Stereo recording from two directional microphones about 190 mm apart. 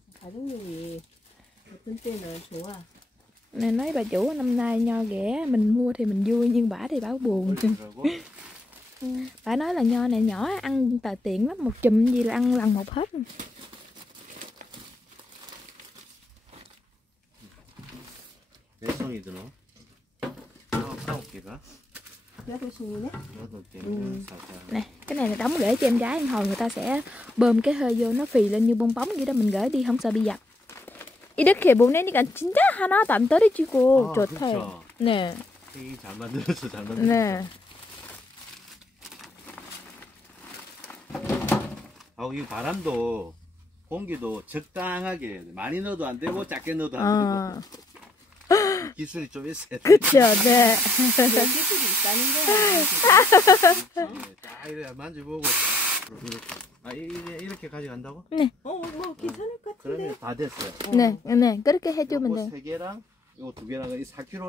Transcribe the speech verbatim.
가족님이 예쁜 때는 좋아. Này nói bà chủ năm nay nho ghẻ mình mua thì mình vui nhưng bả thì bả buồn. Ừ. Bả nói là nho này nhỏ ăn tà tiện lắm, một chùm gì là ăn lần một hết. Mấy 송이 들어? 아홉 개가? 여덟 송이네? 여덟 개. Nè, cái này là đóng để cho em gái ăn hồi người ta sẽ bơm cái hơi vô nó phì lên như bong bóng vậy đó, mình gửi đi không sợ bị dập. 이렇게 보내니까 진짜 하나도 안 떨어지고 좋다. 네. 되게 잘 만들었어, 잘 만들었어. 네. 하고 이 바람도 공기도 적당하게 많이 넣어도 안 되고 작게 넣어도 안 어. 되고. 기술이 좀 있어야 돼. 그쵸, 네. 기술이 있다는 거야. 딱 이렇게 만져보고. 아, 이렇게 가져간다고? 네. 어, 뭐 괜찮을 것 같은데. 그러면 다 됐어요. 네, 네. 그렇게 해주면 돼요. 세 개랑 이거 두 개랑 이 사 킬로그램.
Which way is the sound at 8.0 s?
Centre (ahead or behind).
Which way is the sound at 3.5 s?
Centre (ahead or behind).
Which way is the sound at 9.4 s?
Centre (ahead or behind).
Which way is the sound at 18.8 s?
15° right (ahead or behind).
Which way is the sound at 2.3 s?
30° left (ahead or behind).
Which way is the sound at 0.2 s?
30° left (ahead or behind).